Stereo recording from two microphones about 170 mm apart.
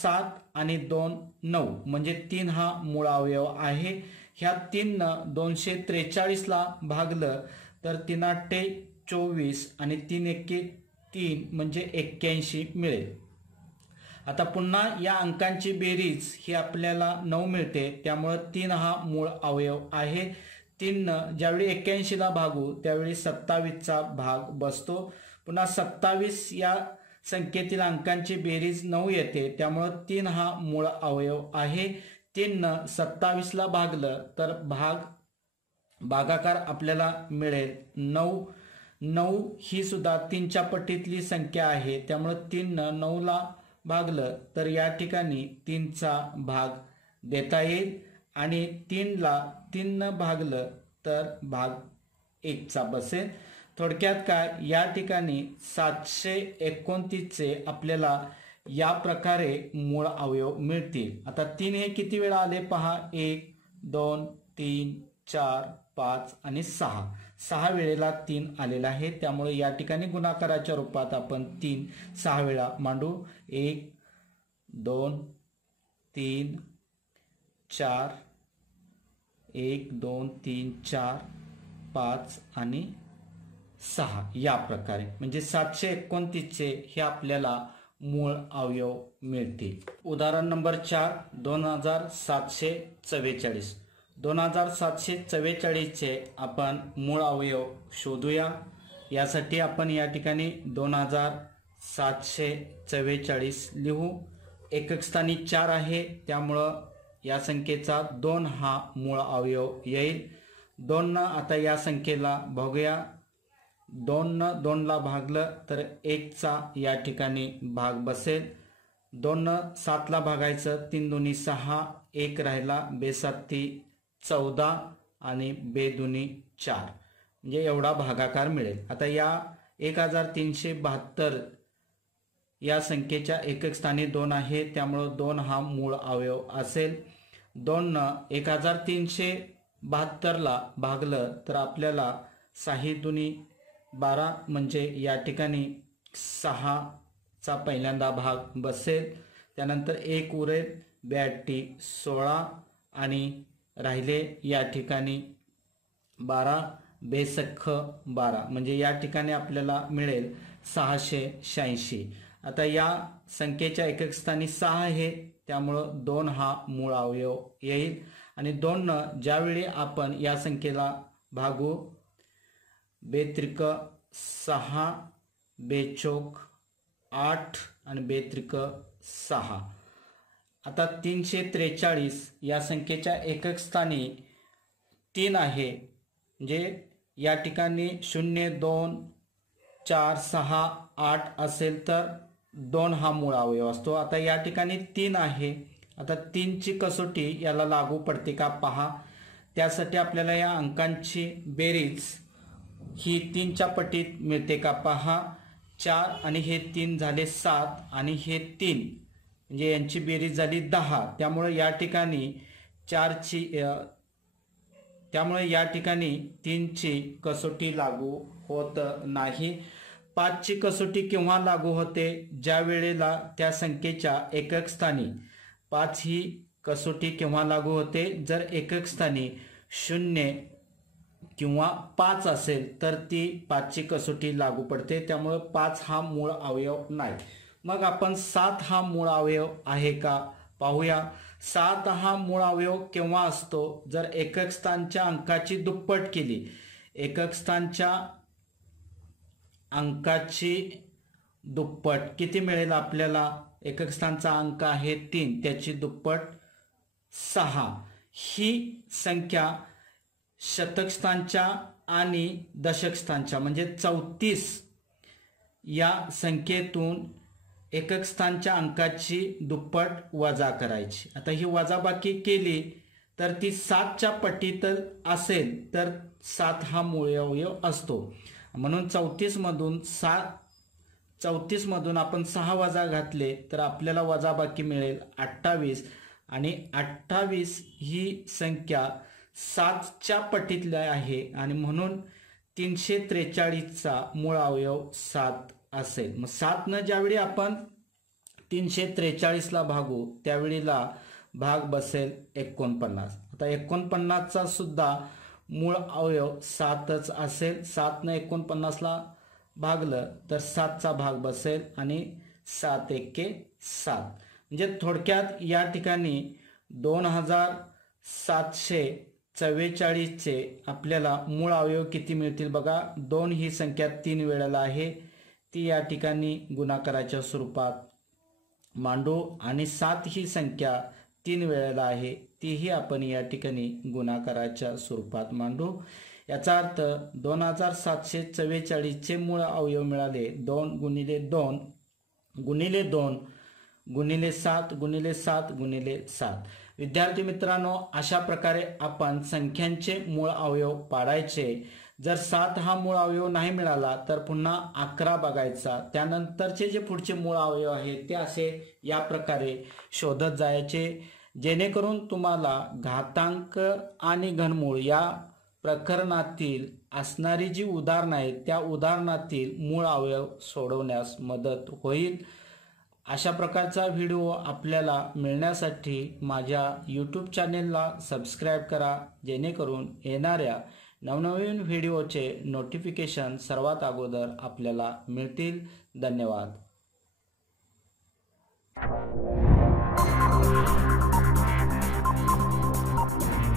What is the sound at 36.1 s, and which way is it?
Speech, 35° right (ahead or behind).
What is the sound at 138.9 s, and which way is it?
Speech, 40° right (ahead or behind).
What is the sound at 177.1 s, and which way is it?
Speech, 40° right (ahead or behind).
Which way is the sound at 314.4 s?
45° right (ahead or behind).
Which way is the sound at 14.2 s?
45° right (ahead or behind).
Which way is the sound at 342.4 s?
40° right (ahead or behind).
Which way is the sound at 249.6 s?
40° right (ahead or behind).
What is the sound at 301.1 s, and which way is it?
Speech, 45° right (ahead or behind).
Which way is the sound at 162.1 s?
45° right (ahead or behind).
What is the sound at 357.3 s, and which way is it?
A man's voice, 30° right (ahead or behind).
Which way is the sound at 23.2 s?
40° right (ahead or behind).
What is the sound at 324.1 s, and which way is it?
Speech, 40° right (ahead or behind).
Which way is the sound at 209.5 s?
40° right (ahead or behind).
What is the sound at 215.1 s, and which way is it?
Speech, 45° right (ahead or behind).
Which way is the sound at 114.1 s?
40° right (ahead or behind).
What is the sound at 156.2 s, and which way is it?
Speech, 35° right (ahead or behind).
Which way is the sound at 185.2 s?
40° right (ahead or behind).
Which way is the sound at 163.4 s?
45° right (ahead or behind).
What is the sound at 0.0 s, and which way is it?
Speech, 45° right (ahead or behind).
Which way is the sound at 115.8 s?
40° right (ahead or behind).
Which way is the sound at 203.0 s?
30° right (ahead or behind).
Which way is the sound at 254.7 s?
40° right (ahead or behind).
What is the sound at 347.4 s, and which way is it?
A man's voice, 35° right (ahead or behind).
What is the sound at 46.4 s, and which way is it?
Speech, 40° right (ahead or behind).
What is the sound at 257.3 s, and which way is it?
Speech, 45° right (ahead or behind).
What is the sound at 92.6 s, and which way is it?
Speech, 35° right (ahead or behind).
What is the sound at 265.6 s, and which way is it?
Speech, 45° right (ahead or behind).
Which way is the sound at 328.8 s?
45° right (ahead or behind).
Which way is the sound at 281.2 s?
45° right (ahead or behind).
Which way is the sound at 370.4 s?
35° right (ahead or behind).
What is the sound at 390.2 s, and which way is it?
Music, centre (ahead or behind).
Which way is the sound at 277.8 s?
50° right (ahead or behind).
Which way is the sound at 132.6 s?
45° right (ahead or behind).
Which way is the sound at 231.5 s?
45° right (ahead or behind).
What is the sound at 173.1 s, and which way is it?
Speech, 45° right (ahead or behind).